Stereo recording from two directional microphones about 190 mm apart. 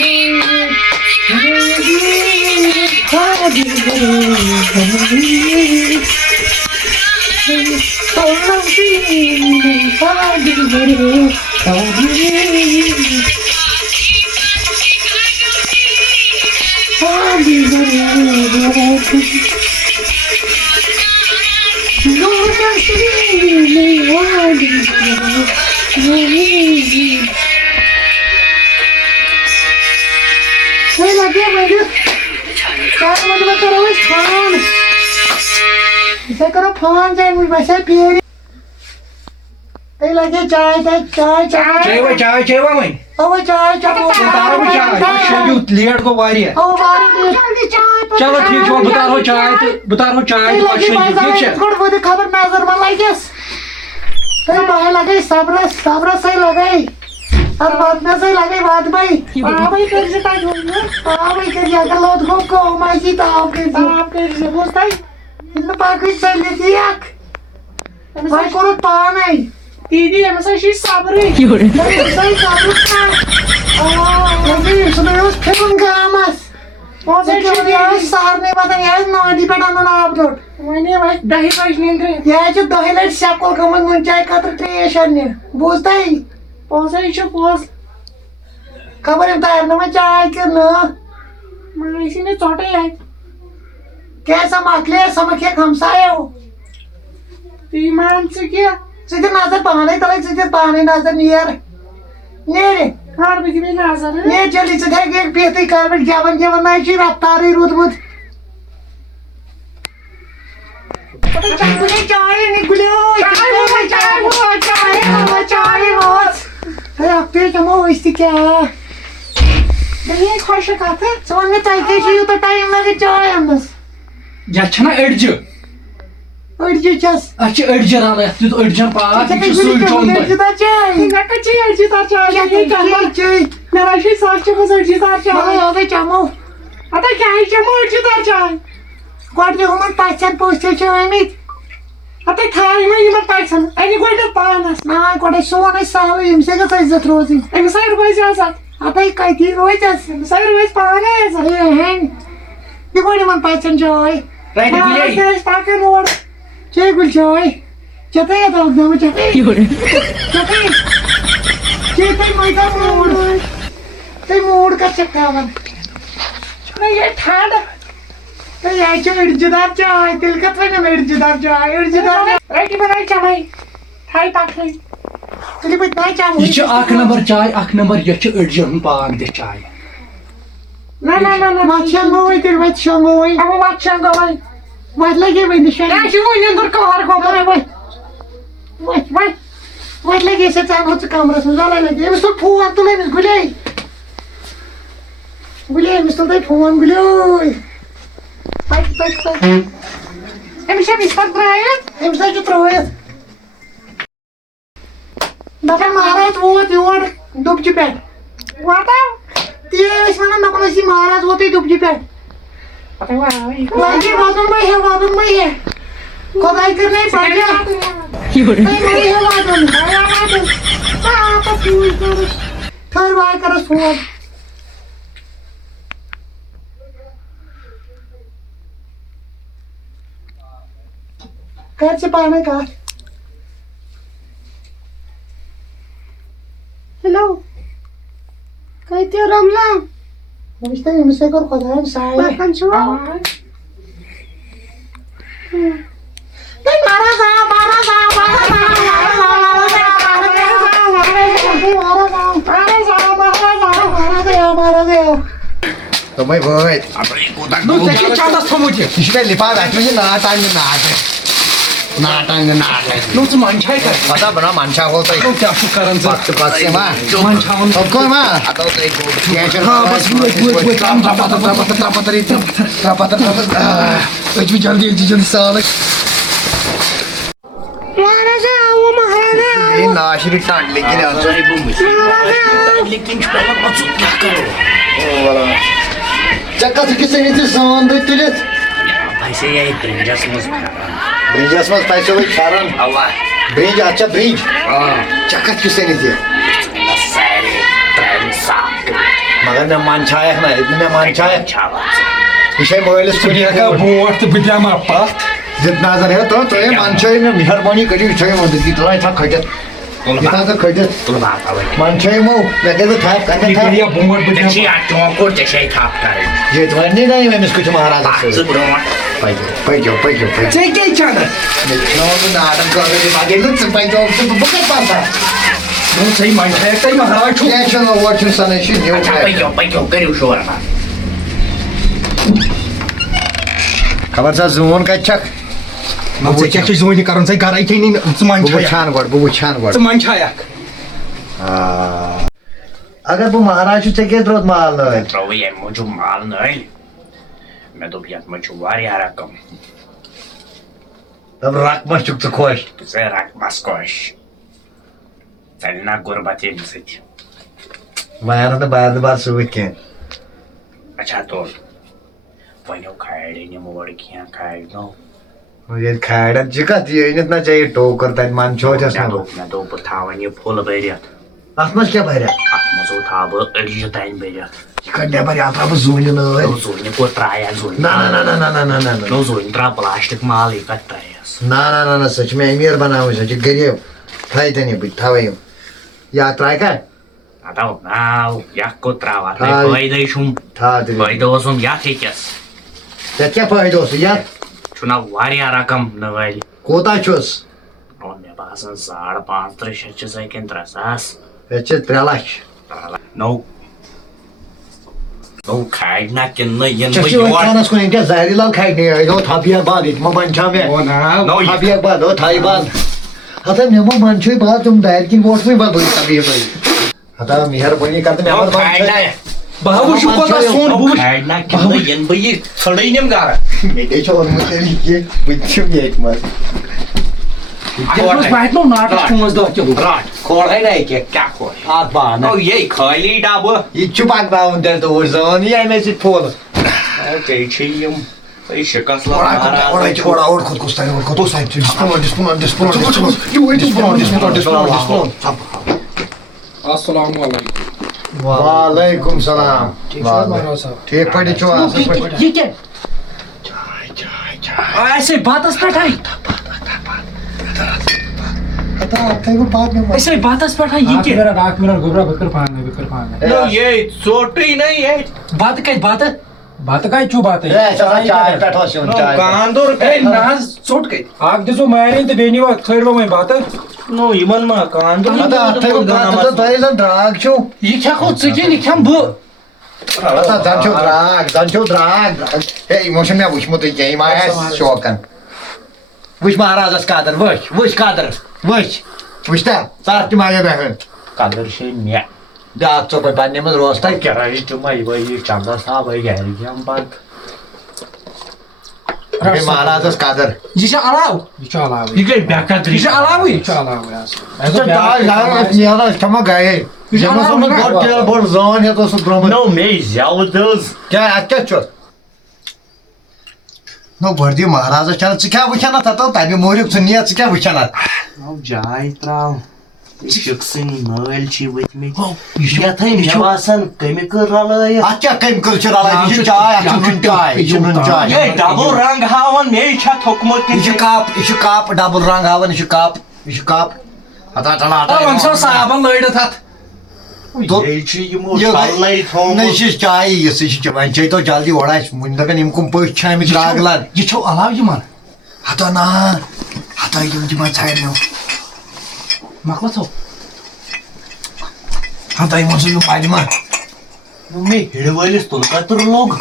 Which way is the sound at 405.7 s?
15° right (ahead or behind).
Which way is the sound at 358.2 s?
Centre (ahead or behind).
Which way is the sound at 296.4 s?
Centre (ahead or behind).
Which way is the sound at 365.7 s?
5° left (ahead or behind).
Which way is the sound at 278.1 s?
50° right (ahead or behind).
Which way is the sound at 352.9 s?
20° right (ahead or behind).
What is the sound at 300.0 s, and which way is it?
Speech, centre (ahead or behind).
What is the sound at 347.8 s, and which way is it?
Speech, 20° right (ahead or behind).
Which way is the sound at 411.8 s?
Centre (ahead or behind).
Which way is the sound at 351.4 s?
Centre (ahead or behind).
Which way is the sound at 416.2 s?
10° left (ahead or behind).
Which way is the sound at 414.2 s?
Centre (ahead or behind).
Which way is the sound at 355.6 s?
20° right (ahead or behind).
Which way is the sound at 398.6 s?
5° right (ahead or behind).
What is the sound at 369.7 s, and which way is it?
Speech, centre (ahead or behind).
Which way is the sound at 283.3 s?
Centre (ahead or behind).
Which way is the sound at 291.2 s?
Centre (ahead or behind).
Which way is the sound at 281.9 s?
65° right (ahead or behind).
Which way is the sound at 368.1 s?
20° left (ahead or behind).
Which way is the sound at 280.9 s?
5° right (ahead or behind).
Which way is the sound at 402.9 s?
Centre (ahead or behind).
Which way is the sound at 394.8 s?
Centre (ahead or behind).